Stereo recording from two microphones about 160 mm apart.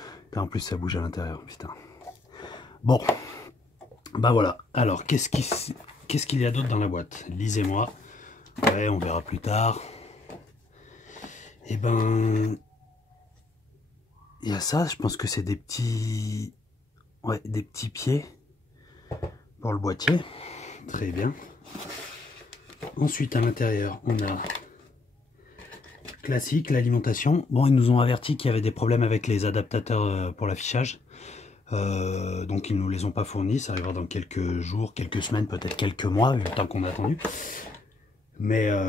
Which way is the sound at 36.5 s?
40° left (ahead or behind).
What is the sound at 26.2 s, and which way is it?
Speech, 60° left (ahead or behind).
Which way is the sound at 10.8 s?
50° left (ahead or behind).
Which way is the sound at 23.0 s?
60° left (ahead or behind).